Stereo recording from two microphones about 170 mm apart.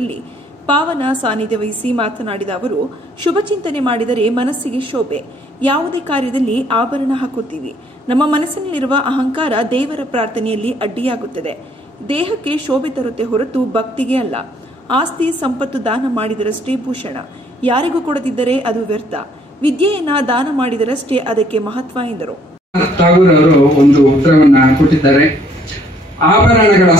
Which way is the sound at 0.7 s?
30° right (ahead or behind).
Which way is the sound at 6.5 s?
30° right (ahead or behind).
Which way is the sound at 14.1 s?
35° right (ahead or behind).